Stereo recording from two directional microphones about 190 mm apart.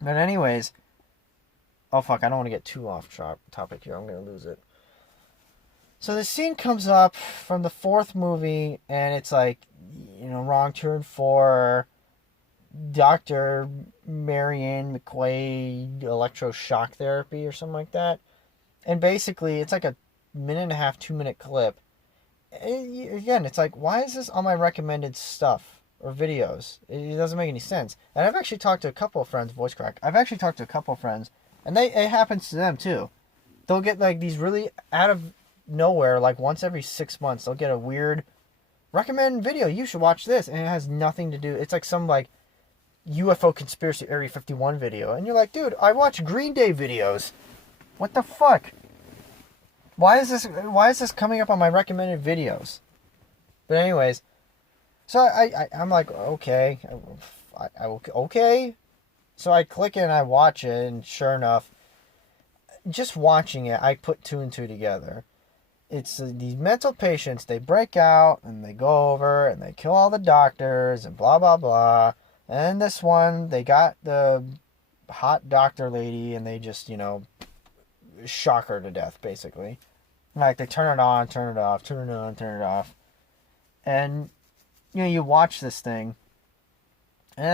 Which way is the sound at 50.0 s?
20° left (ahead or behind).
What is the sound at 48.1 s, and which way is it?
Speech, 10° left (ahead or behind).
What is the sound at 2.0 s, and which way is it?
Speech, 10° left (ahead or behind).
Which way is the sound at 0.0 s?
25° left (ahead or behind).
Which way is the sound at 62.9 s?
30° left (ahead or behind).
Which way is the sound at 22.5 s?
30° left (ahead or behind).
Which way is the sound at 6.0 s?
25° left (ahead or behind).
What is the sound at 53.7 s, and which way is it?
Speech, 25° left (ahead or behind).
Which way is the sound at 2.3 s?
30° left (ahead or behind).